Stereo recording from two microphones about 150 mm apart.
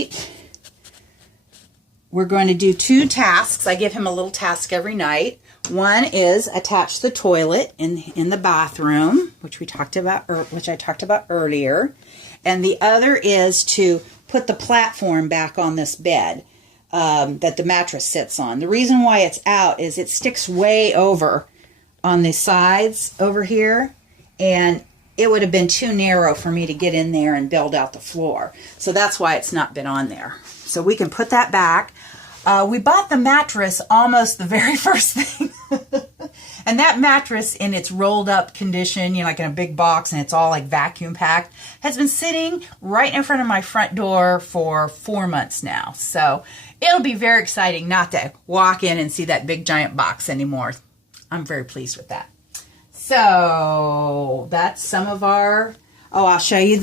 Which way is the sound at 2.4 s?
30° right (ahead or behind).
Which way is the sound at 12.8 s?
45° right (ahead or behind).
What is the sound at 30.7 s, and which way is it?
Speech, 20° left (ahead or behind).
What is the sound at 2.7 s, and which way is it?
A woman's voice, 10° right (ahead or behind).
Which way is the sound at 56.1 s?
50° left (ahead or behind).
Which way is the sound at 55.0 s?
25° left (ahead or behind).